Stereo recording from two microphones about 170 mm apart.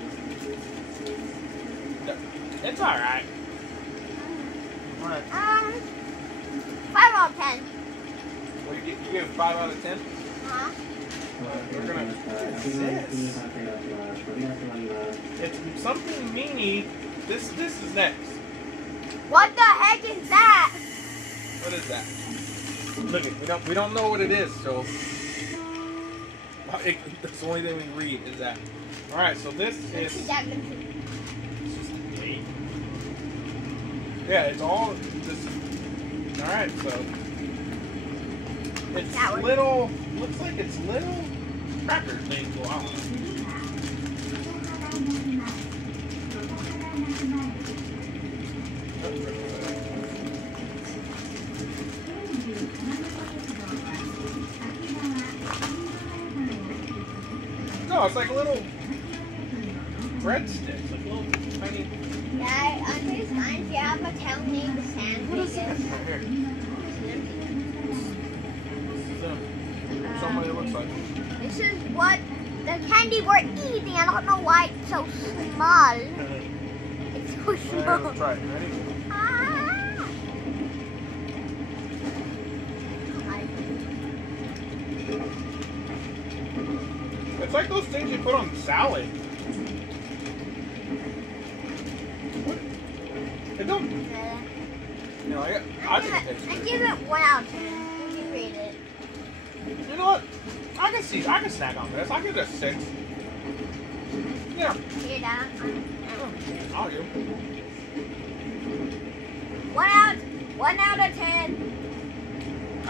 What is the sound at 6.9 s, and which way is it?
Babbling, 10° right (ahead or behind).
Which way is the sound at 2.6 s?
25° right (ahead or behind).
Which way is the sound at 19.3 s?
15° right (ahead or behind).